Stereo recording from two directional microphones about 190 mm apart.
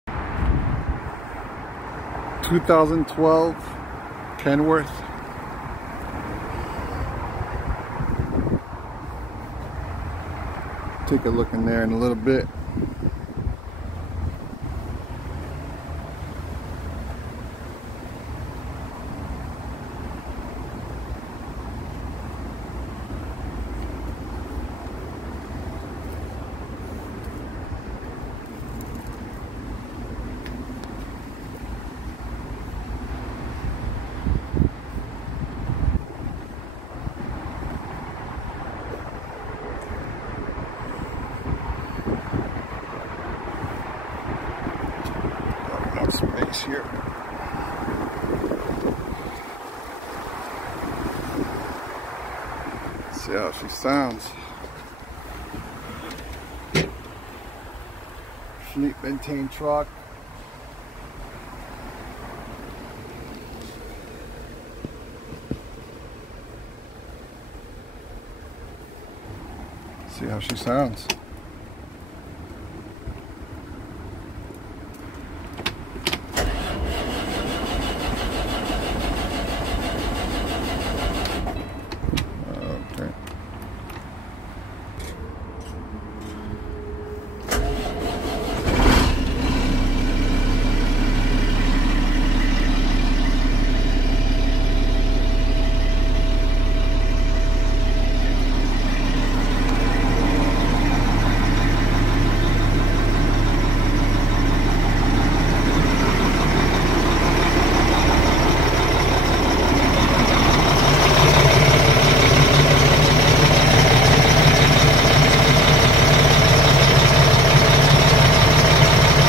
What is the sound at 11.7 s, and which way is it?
Speech, 5° right (ahead or behind).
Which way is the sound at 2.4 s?
5° left (ahead or behind).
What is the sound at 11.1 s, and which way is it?
Speech, 25° right (ahead or behind).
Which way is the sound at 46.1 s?
10° left (ahead or behind).